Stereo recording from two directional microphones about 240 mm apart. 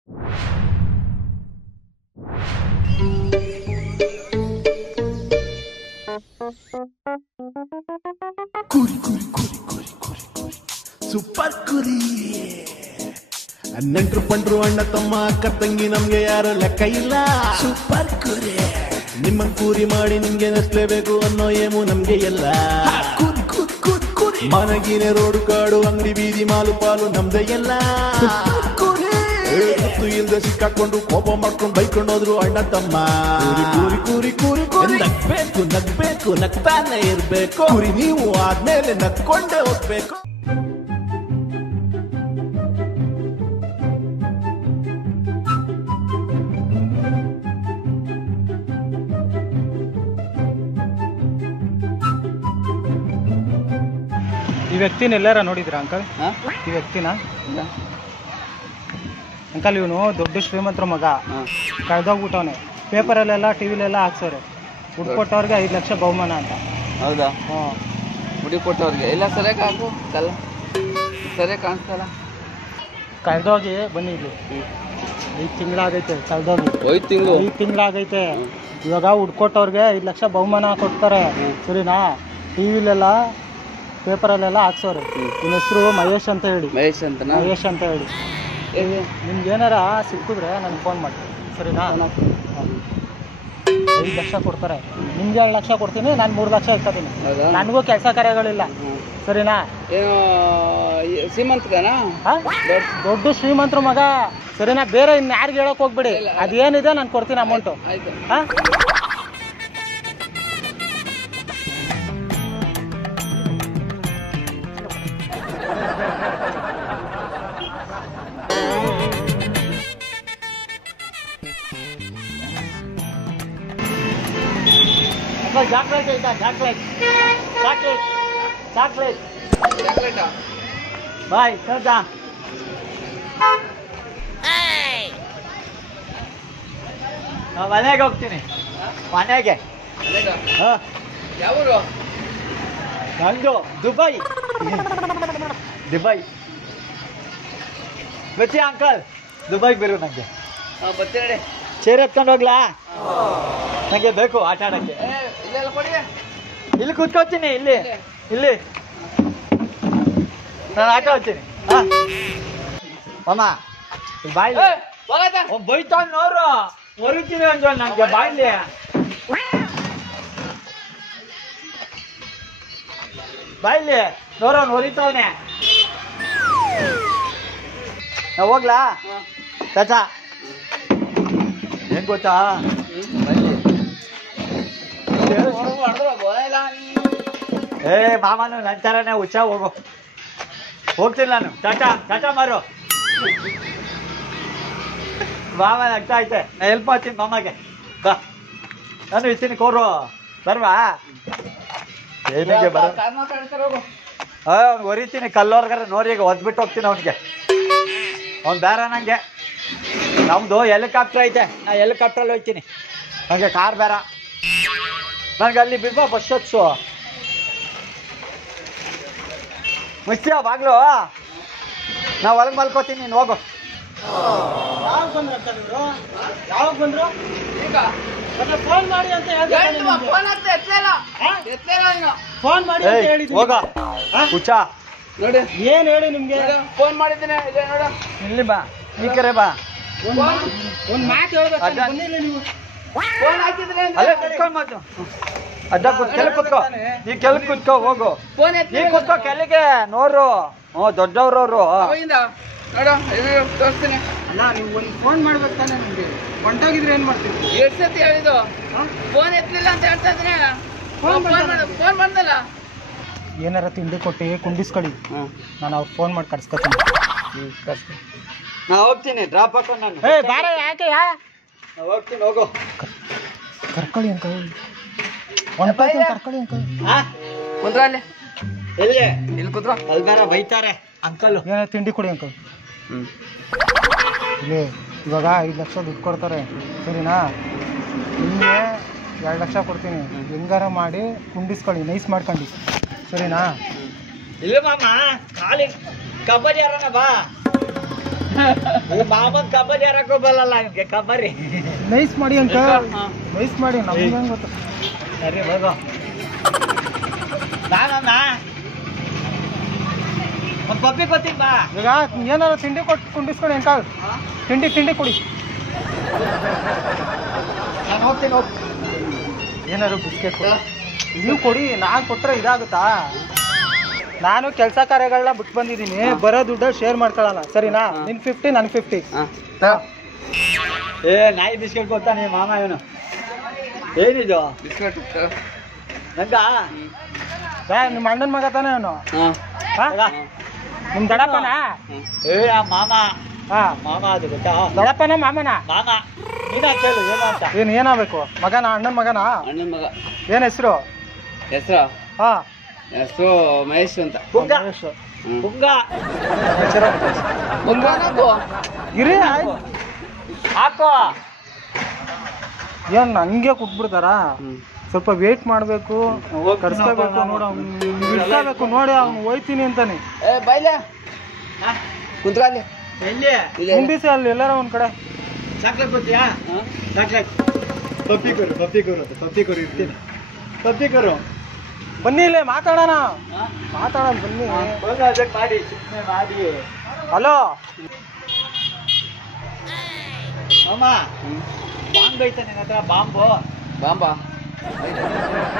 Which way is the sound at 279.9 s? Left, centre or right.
Left.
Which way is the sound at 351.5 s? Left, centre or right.
Left.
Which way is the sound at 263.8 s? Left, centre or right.
Right.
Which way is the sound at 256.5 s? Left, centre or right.
Right.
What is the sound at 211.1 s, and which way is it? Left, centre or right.
A man's voice, right.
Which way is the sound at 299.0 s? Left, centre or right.
Left.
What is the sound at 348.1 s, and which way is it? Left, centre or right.
Speech, centre.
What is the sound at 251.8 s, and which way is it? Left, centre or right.
Speech, right.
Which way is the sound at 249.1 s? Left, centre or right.
Centre.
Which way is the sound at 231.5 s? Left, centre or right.
Right.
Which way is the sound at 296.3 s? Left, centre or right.
Left.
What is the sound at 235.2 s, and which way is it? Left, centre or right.
Speech, right.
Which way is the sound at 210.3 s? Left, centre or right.
Centre.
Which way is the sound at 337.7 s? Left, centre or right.
Centre.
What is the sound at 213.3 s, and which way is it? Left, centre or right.
Speech, right.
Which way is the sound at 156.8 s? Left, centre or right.
Centre.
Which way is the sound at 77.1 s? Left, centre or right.
Right.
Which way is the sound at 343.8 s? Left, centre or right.
Left.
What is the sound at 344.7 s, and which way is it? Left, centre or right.
Speech, centre.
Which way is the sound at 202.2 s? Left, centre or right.
Centre.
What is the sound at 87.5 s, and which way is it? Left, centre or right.
Speech, centre.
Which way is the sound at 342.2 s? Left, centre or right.
Left.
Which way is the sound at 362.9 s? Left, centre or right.
Centre.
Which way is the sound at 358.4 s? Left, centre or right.
Centre.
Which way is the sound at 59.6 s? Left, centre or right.
Centre.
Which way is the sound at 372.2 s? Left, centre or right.
Centre.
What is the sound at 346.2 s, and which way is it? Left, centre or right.
Speech, centre.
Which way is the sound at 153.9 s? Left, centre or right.
Right.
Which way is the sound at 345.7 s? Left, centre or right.
Left.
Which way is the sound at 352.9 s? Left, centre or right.
Left.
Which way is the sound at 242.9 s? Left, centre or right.
Centre.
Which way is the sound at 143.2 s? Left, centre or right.
Right.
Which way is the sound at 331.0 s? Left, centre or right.
Left.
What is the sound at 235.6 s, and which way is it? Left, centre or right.
A man's voice, right.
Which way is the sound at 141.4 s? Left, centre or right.
Right.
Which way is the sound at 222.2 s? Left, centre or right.
Centre.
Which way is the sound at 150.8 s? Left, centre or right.
Right.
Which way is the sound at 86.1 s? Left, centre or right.
Centre.